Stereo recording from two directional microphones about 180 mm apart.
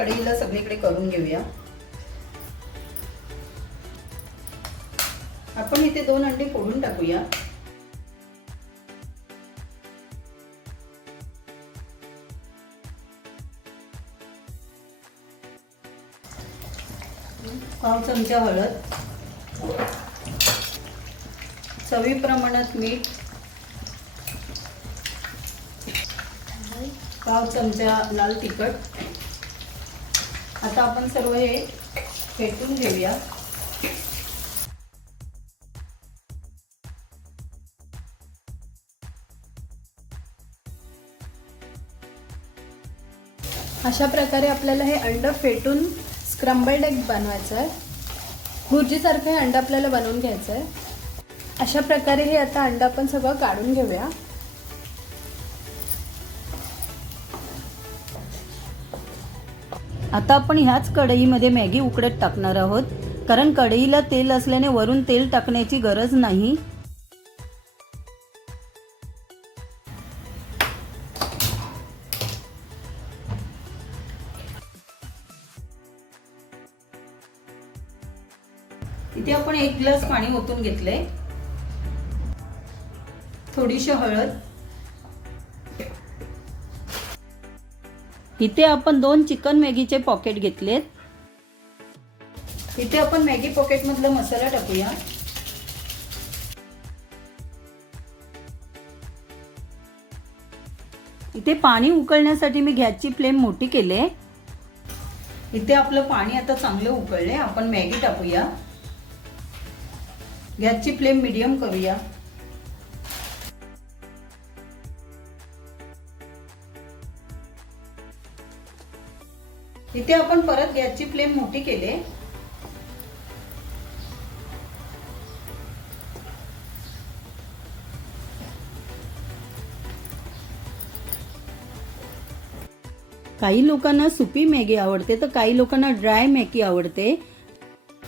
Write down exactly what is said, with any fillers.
कढईला सगळीकडे करून घेऊया. आपण इथे दोन अंडे फोडून टाकूया. पाव चमचा हळद, चवीप्रमाणात मीठ, पाव चमचा लाल तिखट. आता आपण सर्व हे फेटून घेऊया. अशा प्रकारे आपल्याला हे अंड फेटून स्क्रम्बल्ड एग बनवायचं आहे. भुर्जीसारखं हे अंड आपल्याला बनवून घ्यायचं आहे. अशा प्रकारे हे आता अंड आपण सगळं काढून घेऊया. आता आपण ह्याच कढईमध्ये मॅगी उकडत टाकणार आहोत, कारण कढईला तेल असल्याने वरून तेल टाकण्याची गरज नाही. इथे आपण एक ग्लास पाणी ओतून घेतले. थोडीशी हळद. इथे आपण दोन चिकन मॅगीचे पॉकेट घेतलेत. इथे आपण मॅगी पॉकेट मधला मसाला टाकूया. इथे पाणी उकळण्यासाठी मी गॅसची फ्लेम मोठी केली. इथे आपलं पाणी आता चांगलं उकळले. आपण मॅगी टाकूया. गॅसची फ्लेम मीडियम करूया. इथे आपण परत गॅसची फ्लेम मोठी केली. काही लोकांना सुपी मॅगी आवडते तर काही लोकांना ड्राय मॅगी आवडते.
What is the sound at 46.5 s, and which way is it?
A woman's voice, 20° left (ahead or behind).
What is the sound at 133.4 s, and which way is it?
A woman's voice, 15° right (ahead or behind).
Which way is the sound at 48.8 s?
20° left (ahead or behind).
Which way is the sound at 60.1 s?
15° right (ahead or behind).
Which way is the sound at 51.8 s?
10° left (ahead or behind).